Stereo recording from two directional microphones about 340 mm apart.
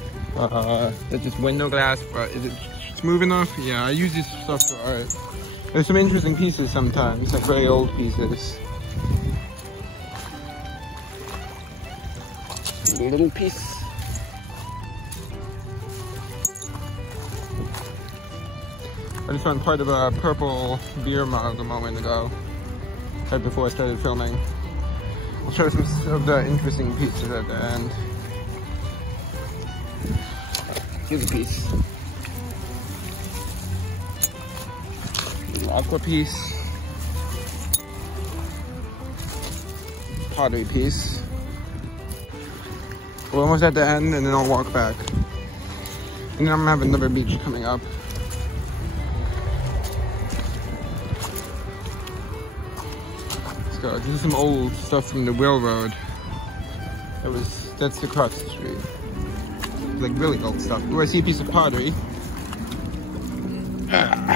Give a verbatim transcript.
Uh, that's just window glass, but is it smooth enough? Yeah, I use this stuff for art. There's some interesting pieces sometimes, like very old pieces. A little piece. I just found part of a purple beer mug a moment ago, right before I started filming. I'll show some of the interesting pieces at the end. Here's a piece. Little aqua piece. Pottery piece. We're almost at the end, and then I'll walk back. And then I'm gonna have another beach coming up. Let's go. This is some old stuff from the railroad. That was, that's across the street. Like really old stuff. Where I see a piece of pottery.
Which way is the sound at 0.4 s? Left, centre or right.
Centre.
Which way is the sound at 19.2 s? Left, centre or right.
Centre.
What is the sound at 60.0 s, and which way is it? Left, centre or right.
Speech, centre.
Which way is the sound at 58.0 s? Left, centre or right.
Centre.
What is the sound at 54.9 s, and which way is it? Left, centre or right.
Speech, centre.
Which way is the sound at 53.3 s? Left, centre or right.
Centre.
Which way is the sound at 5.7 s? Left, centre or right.
Centre.